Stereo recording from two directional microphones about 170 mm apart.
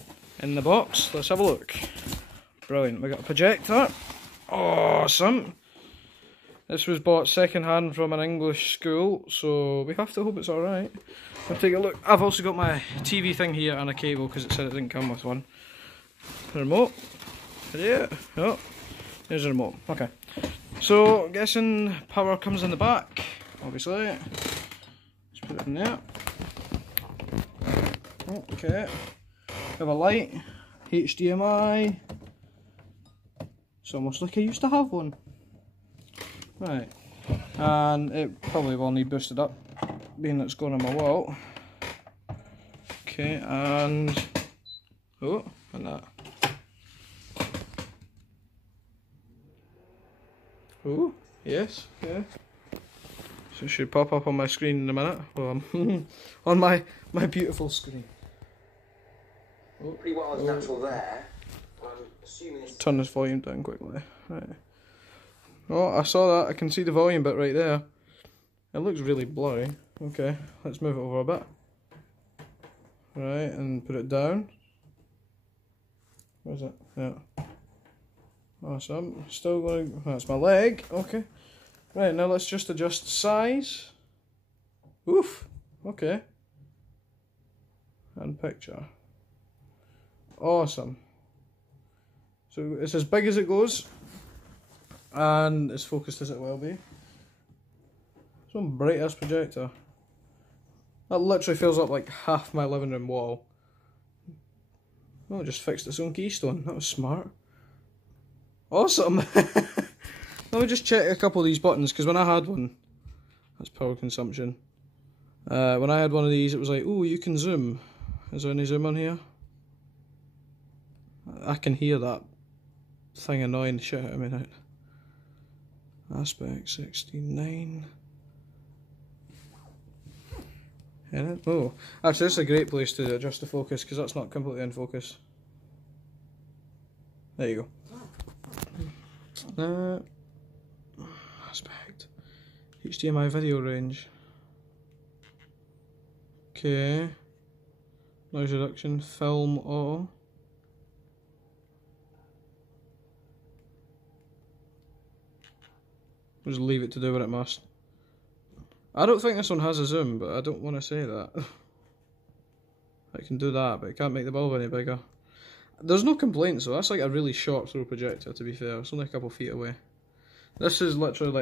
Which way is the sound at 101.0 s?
10° left (ahead or behind).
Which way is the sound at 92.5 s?
5° left (ahead or behind).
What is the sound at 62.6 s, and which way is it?
Speech, 10° right (ahead or behind).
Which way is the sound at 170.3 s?
35° right (ahead or behind).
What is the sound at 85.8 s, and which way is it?
Speech, centre (ahead or behind).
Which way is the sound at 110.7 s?
20° right (ahead or behind).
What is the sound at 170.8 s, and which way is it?
A man's voice, 10° left (ahead or behind).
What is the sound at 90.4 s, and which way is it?
Speech, 5° left (ahead or behind).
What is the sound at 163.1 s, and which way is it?
Speech, 35° right (ahead or behind).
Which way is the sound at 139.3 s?
30° right (ahead or behind).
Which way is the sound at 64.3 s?
10° right (ahead or behind).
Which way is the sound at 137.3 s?
Centre (ahead or behind).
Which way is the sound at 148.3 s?
35° right (ahead or behind).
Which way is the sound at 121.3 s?
35° right (ahead or behind).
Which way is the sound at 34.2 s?
35° left (ahead or behind).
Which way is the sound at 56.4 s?
20° right (ahead or behind).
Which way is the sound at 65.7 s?
10° right (ahead or behind).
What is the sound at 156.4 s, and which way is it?
Speech, 35° right (ahead or behind).